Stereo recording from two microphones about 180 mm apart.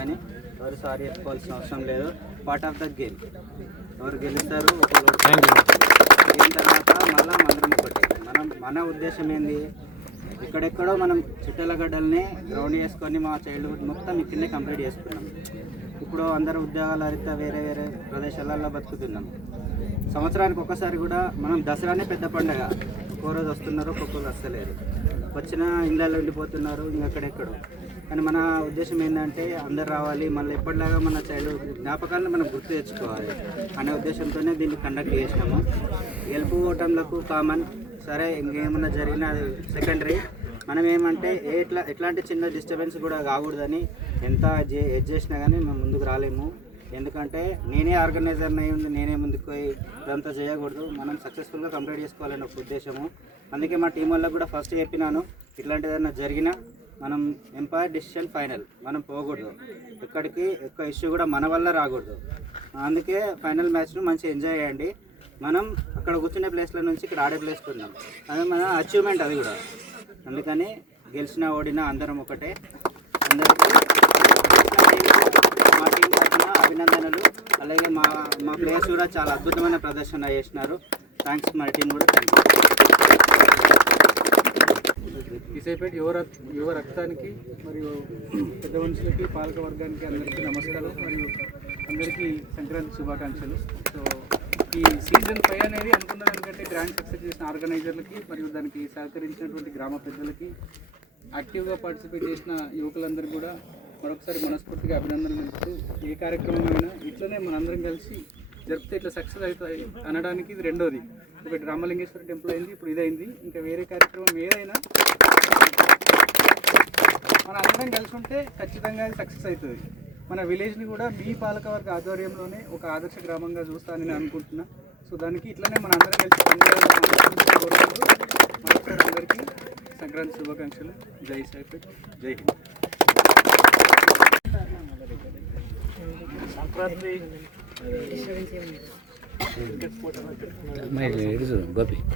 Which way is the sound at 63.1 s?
15° right (ahead or behind).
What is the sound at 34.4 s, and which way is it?
Speech, 10° right (ahead or behind).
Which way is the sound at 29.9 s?
15° right (ahead or behind).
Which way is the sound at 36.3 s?
10° right (ahead or behind).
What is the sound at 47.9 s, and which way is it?
Speech, 20° right (ahead or behind).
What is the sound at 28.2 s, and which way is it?
Speech, 15° right (ahead or behind).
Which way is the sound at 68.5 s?
20° right (ahead or behind).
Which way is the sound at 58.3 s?
20° right (ahead or behind).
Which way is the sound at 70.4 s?
20° right (ahead or behind).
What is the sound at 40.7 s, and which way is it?
Speech, 15° right (ahead or behind).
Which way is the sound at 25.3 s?
10° right (ahead or behind).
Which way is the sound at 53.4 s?
20° right (ahead or behind).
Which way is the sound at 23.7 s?
15° right (ahead or behind).